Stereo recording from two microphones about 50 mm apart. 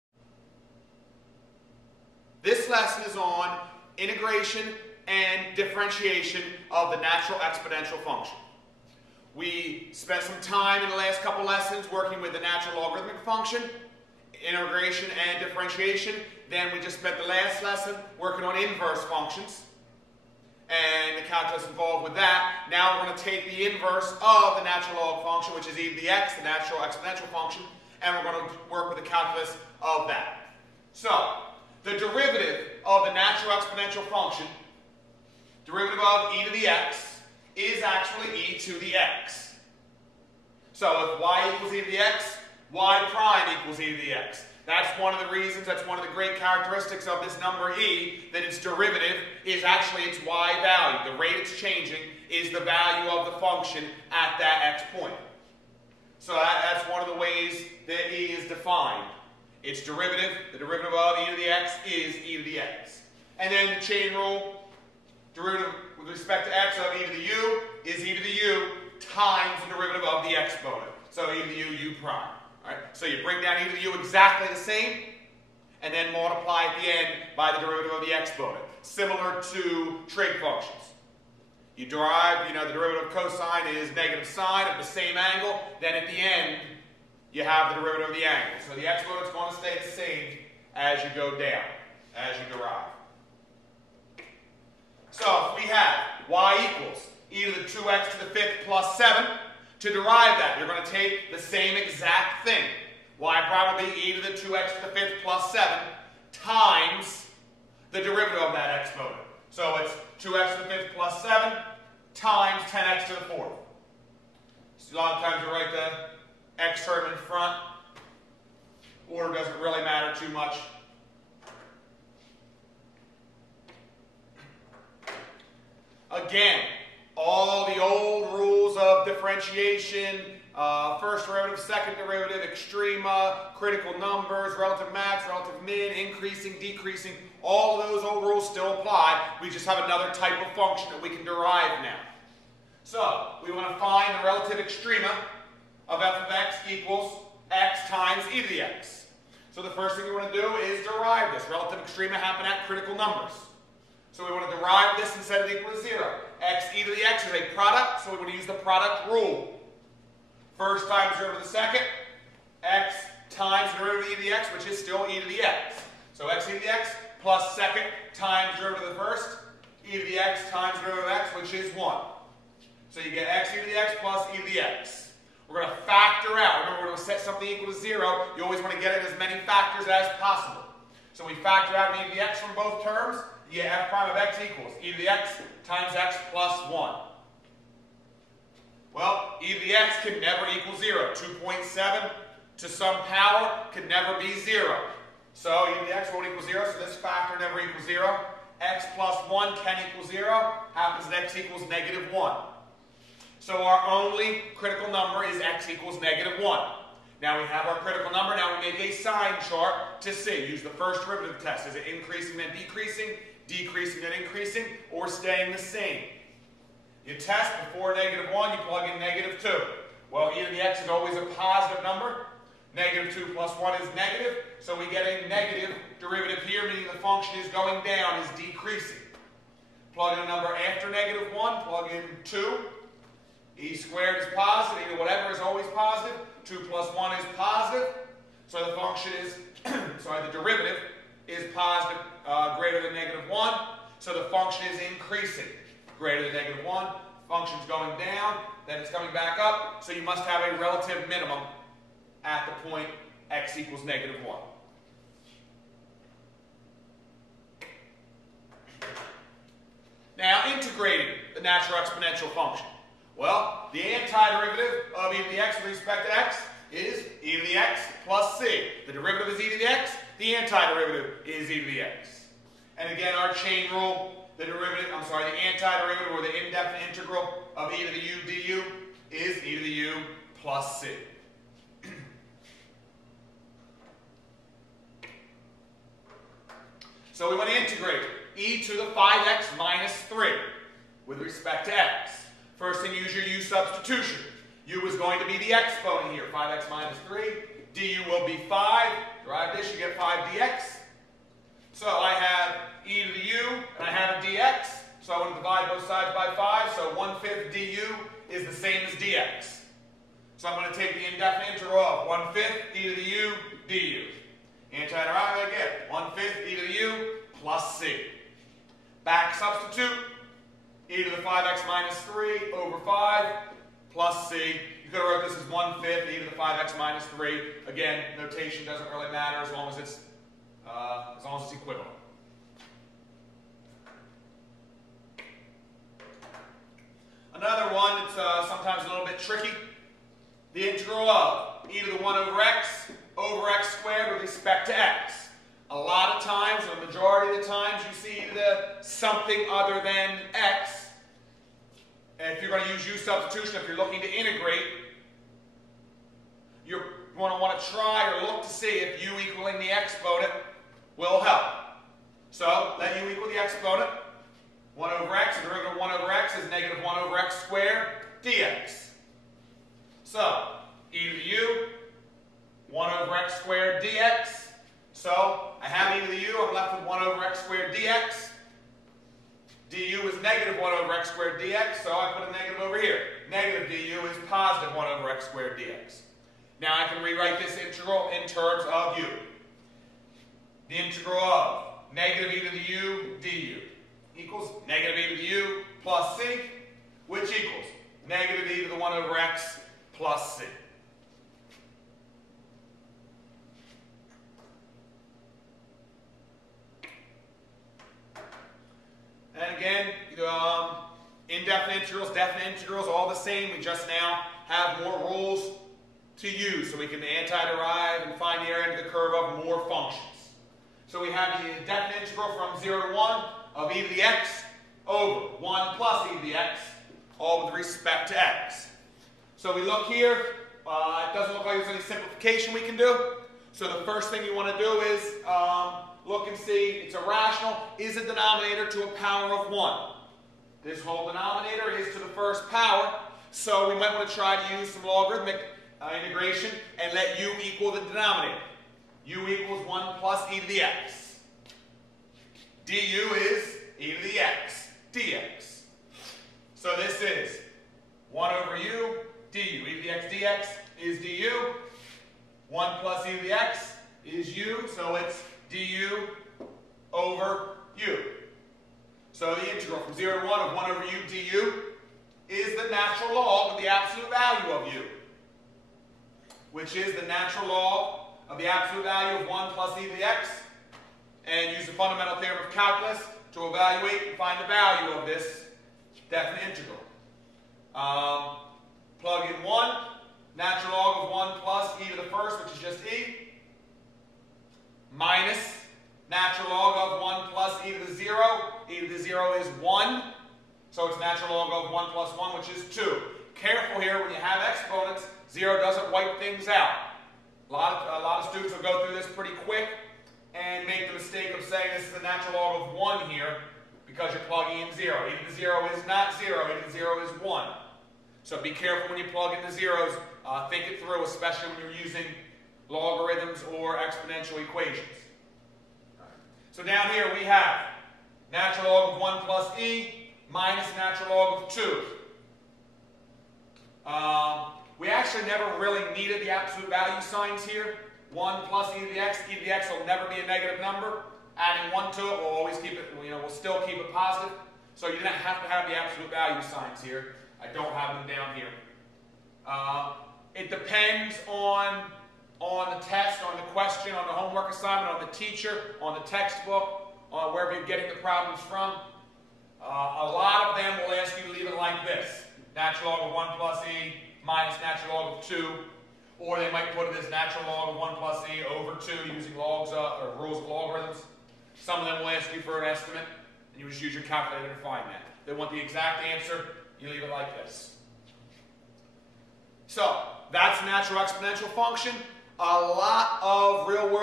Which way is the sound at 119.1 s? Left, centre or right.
Centre.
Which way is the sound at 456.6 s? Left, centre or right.
Centre.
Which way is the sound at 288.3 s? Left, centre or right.
Centre.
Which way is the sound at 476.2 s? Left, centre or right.
Centre.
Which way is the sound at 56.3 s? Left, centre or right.
Centre.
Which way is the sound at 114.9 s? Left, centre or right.
Centre.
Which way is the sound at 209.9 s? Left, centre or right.
Centre.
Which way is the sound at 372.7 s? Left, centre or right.
Centre.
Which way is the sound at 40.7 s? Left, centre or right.
Centre.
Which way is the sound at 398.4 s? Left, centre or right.
Centre.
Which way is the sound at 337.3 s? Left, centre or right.
Centre.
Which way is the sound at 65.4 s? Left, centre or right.
Centre.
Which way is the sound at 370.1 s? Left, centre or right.
Centre.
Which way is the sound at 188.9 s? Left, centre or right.
Centre.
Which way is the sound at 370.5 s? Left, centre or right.
Centre.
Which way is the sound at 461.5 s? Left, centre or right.
Centre.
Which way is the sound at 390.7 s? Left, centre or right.
Centre.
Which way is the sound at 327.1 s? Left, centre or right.
Centre.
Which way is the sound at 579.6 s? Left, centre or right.
Centre.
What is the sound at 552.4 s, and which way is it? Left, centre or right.
A man's voice, centre.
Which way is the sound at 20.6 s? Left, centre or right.
Centre.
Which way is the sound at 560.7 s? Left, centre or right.
Centre.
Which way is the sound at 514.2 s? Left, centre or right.
Centre.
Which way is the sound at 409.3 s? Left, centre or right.
Centre.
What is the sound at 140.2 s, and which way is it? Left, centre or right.
A man's voice, centre.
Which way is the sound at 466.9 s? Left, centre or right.
Centre.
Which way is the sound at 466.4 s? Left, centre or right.
Centre.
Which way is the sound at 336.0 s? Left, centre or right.
Centre.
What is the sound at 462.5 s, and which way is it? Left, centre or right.
A man's voice, centre.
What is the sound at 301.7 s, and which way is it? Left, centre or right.
A man's voice, centre.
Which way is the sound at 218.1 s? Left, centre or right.
Centre.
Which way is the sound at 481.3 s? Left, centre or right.
Centre.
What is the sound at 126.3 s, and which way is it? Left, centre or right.
Mantra, centre.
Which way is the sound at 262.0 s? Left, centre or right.
Centre.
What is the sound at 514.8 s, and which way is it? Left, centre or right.
A man's voice, centre.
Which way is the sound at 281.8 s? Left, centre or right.
Centre.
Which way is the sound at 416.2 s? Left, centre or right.
Centre.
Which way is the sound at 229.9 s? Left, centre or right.
Centre.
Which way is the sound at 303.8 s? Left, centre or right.
Centre.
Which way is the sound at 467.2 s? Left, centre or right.
Centre.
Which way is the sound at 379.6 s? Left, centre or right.
Centre.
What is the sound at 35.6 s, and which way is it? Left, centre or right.
A man's voice, centre.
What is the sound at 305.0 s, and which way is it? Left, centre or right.
Speech, centre.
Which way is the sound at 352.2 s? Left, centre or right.
Centre.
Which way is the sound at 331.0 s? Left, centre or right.
Centre.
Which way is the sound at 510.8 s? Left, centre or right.
Centre.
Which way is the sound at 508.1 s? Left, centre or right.
Centre.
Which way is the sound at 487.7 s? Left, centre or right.
Centre.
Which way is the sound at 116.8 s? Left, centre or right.
Centre.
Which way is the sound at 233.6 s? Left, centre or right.
Centre.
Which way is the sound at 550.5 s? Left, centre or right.
Centre.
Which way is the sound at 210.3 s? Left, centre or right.
Centre.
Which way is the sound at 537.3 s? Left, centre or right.
Centre.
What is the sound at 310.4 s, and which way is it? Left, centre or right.
A man's voice, centre.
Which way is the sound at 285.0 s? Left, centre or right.
Centre.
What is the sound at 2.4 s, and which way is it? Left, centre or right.
A man's voice, centre.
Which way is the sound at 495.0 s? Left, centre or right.
Centre.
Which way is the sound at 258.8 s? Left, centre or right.
Centre.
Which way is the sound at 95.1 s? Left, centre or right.
Centre.